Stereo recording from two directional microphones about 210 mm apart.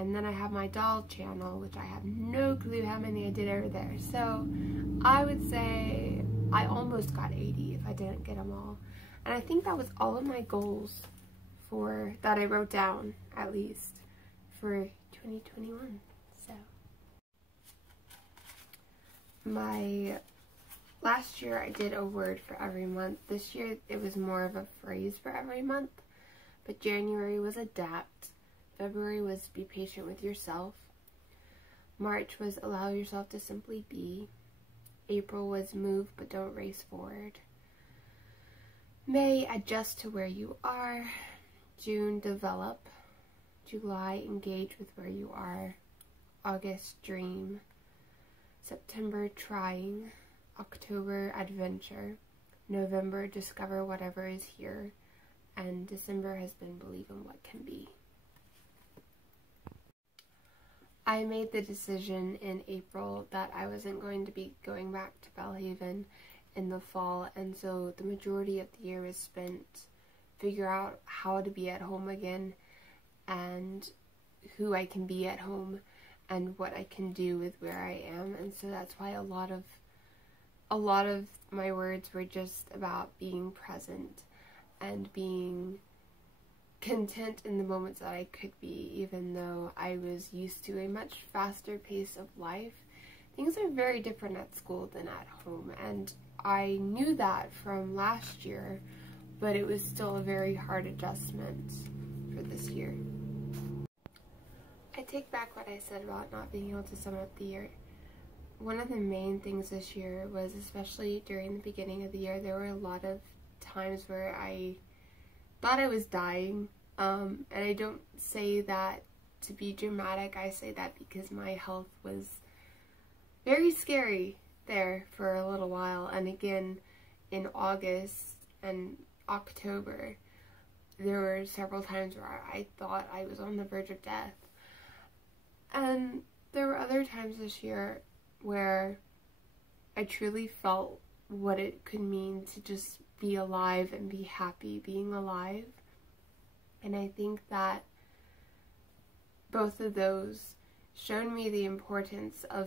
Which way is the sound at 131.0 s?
5° right (ahead or behind).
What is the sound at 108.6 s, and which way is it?
A woman's voice, 5° right (ahead or behind).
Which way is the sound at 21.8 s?
5° right (ahead or behind).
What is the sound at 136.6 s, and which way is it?
Speech, 5° right (ahead or behind).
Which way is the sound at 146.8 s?
5° right (ahead or behind).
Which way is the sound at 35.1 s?
10° right (ahead or behind).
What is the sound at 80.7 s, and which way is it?
Speech, 5° right (ahead or behind).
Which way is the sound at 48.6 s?
10° right (ahead or behind).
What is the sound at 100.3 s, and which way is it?
A woman's voice, 10° right (ahead or behind).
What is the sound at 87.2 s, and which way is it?
A woman's voice, 5° right (ahead or behind).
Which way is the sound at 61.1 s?
Centre (ahead or behind).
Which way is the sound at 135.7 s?
10° right (ahead or behind).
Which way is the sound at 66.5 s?
5° right (ahead or behind).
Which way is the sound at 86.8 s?
5° right (ahead or behind).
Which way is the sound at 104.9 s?
5° right (ahead or behind).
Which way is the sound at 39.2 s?
5° right (ahead or behind).